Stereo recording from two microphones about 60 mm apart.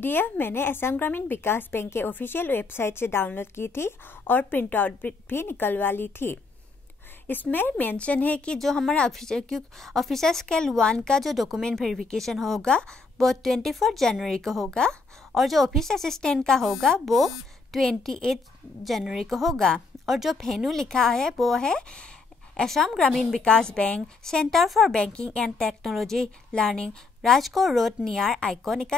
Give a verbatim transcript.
DF मैंने असम ग्रामीण विकास bank के ऑफिशियल वेबसाइट से डाउनलोड की थी और प्रिंट आउट भी निकलवा ली थी। इसमें मेंशन है कि जो हमारा ऑफिसर स्केल वन का जो डॉक्यूमेंट वेरिफिकेशन होगा वो चौबीस जनवरी को होगा और जो ऑफिस असिस्टेंट का होगा वो अट्ठाईस जनवरी को होगा। और जो वेन्यू लिखा है वो है असम ग्रामीण विकास bank, centre for banking and technology learning, राजको road near icon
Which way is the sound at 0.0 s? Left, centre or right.
Left.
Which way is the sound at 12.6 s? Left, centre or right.
Centre.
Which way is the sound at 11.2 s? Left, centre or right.
Centre.